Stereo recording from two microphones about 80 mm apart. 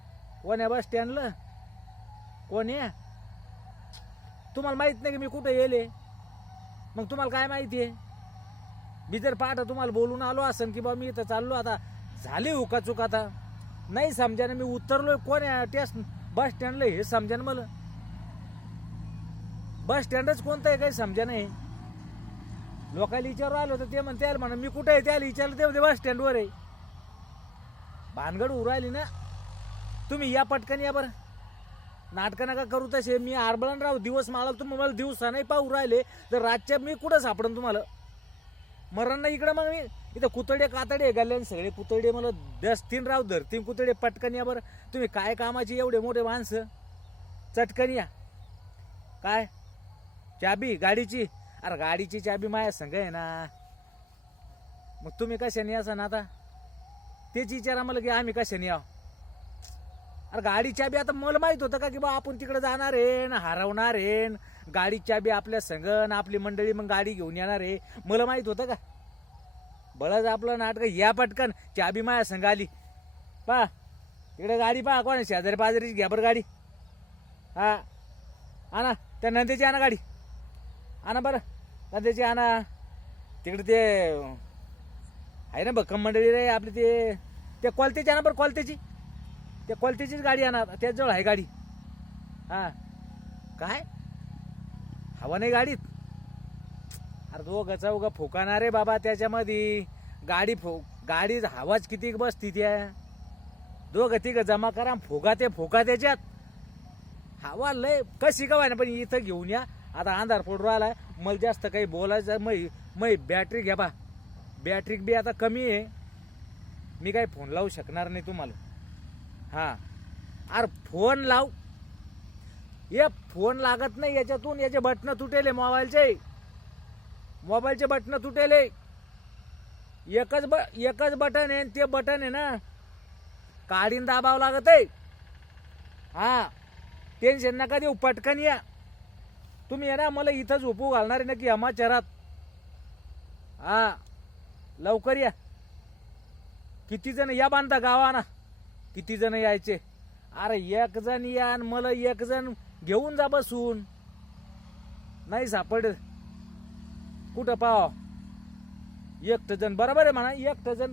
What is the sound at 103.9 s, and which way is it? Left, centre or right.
Speech, left.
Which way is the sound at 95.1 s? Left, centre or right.
Left.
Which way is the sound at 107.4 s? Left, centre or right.
Left.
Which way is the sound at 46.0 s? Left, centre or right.
Left.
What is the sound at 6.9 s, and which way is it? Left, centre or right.
Speech, left.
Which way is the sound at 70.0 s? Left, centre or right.
Left.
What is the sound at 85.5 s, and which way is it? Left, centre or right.
A man's voice, left.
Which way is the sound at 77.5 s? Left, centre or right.
Left.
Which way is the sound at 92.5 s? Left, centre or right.
Left.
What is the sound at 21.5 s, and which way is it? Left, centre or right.
Vehicle, centre.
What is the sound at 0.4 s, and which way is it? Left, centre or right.
Speech, left.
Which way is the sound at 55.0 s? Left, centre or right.
Left.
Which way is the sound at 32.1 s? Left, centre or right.
Left.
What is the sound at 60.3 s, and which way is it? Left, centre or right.
Speech, left.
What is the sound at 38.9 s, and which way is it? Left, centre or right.
Speech, left.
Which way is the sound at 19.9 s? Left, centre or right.
Left.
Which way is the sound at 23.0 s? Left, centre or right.
Left.